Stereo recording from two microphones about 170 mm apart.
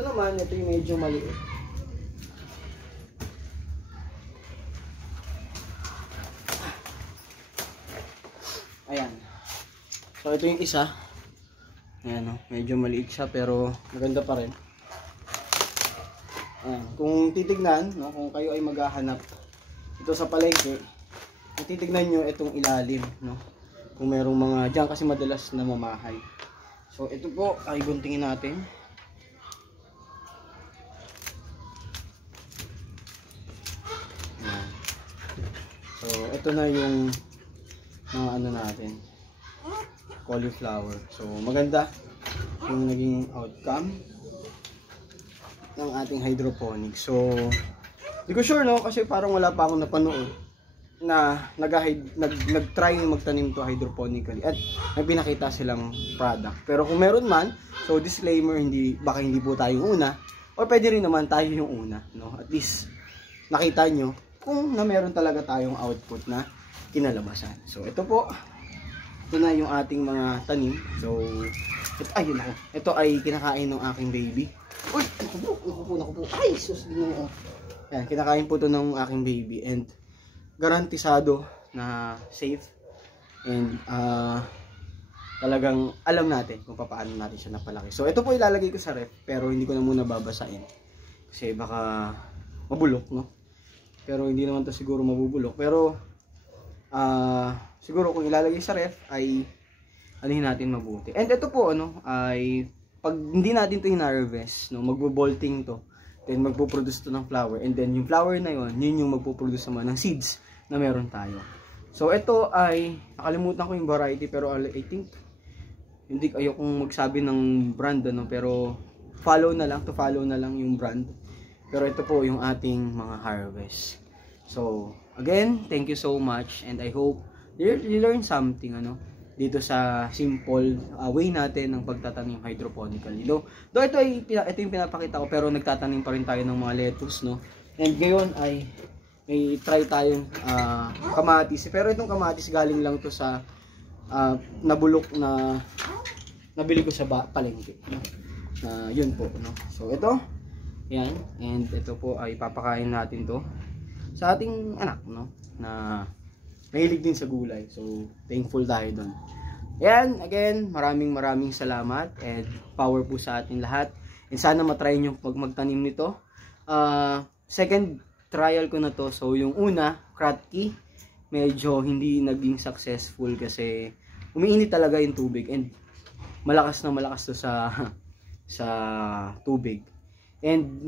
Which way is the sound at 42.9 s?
20° left (ahead or behind).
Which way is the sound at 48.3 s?
10° left (ahead or behind).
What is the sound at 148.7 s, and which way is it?
Speech, 20° left (ahead or behind).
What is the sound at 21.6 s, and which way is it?
Speech, 20° left (ahead or behind).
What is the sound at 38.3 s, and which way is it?
Speech, 20° left (ahead or behind).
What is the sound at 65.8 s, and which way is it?
Speech, 15° left (ahead or behind).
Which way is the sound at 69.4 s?
5° left (ahead or behind).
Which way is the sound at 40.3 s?
20° left (ahead or behind).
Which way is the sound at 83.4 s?
25° left (ahead or behind).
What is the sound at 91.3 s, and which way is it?
Speech, 10° left (ahead or behind).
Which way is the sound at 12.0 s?
15° left (ahead or behind).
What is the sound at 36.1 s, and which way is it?
Speech, 5° left (ahead or behind).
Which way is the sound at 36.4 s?
20° left (ahead or behind).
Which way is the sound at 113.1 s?
15° left (ahead or behind).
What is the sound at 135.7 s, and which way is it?
Speech, 10° left (ahead or behind).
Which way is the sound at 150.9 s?
30° left (ahead or behind).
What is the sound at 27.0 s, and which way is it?
Speech, 5° right (ahead or behind).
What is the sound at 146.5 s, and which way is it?
Speech, 50° left (ahead or behind).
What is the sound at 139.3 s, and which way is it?
Speech, 25° left (ahead or behind).